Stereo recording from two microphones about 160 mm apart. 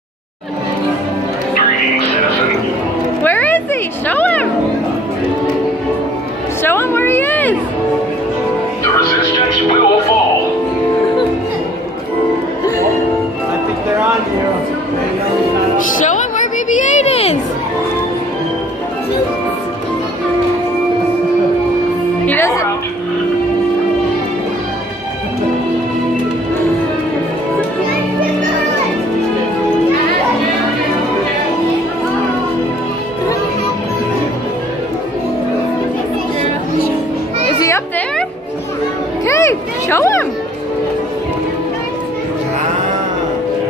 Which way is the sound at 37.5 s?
20° left (ahead or behind).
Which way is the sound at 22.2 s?
15° left (ahead or behind).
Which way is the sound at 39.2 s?
15° left (ahead or behind).